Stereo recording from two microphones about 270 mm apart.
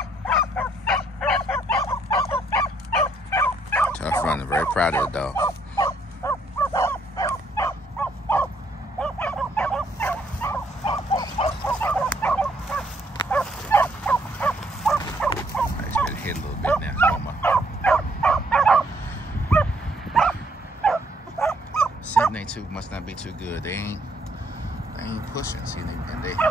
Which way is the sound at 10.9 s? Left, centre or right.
Left.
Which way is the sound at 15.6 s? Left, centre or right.
Centre.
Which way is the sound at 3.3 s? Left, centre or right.
Centre.